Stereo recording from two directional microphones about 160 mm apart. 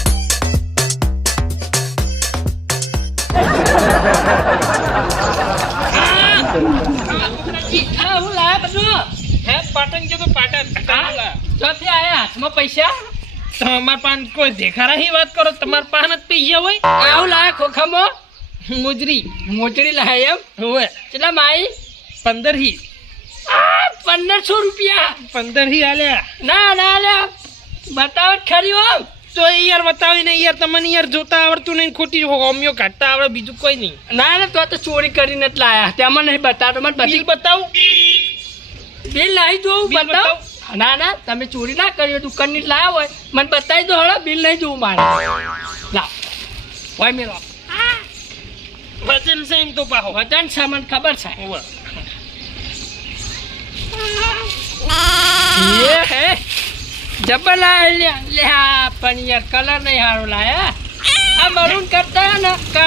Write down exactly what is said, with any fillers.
હું લાયા બધું હે પાટણ જો તો પાટણ ચોથી આયા હાથમાં પૈસા તમાર પાન કોઈ દેખારાની વાત કરો તમાર પાન જ પૈસા હોય આવું લાયા ખોખામાં મોજરી મોજરી લાયા એમ હોય કેટલા માઈ પંદર હી આ પંદરસો રૂપિયા પંદર હી આલ્યા ના ના આલ્યા બતાવ ખરી હો તો યાર બતાવી ને યાર તમને યાર જોતા આવડતું નહીં ખોટી હોમિયો કાઢતા આવડે બીજું કોઈ નહીં ના ના તો તો ચોરી કરીને જ લાયા તેમાં નહીં બતાવ તમને બિલ બતાવું બિલ નહીં જોઉં બતાવ ના ના તમે ચોરી ના કરી દુકાનની લાયા હોય મને બતાવી દો હળો બિલ નહીં જોવું મારે લા હોય મેરો વજન છે એમ તો પાહો વજન છે મને ખબર છે ये है जबर लाया ले, ले, ले, पण यार कलर नहीं हारो लाया अब मरून करता है ना।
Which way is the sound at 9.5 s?
5° left (ahead or behind).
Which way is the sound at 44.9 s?
Centre (ahead or behind).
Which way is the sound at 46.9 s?
15° left (ahead or behind).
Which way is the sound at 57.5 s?
15° left (ahead or behind).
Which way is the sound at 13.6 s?
Centre (ahead or behind).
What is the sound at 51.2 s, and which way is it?
Boing, 5° left (ahead or behind).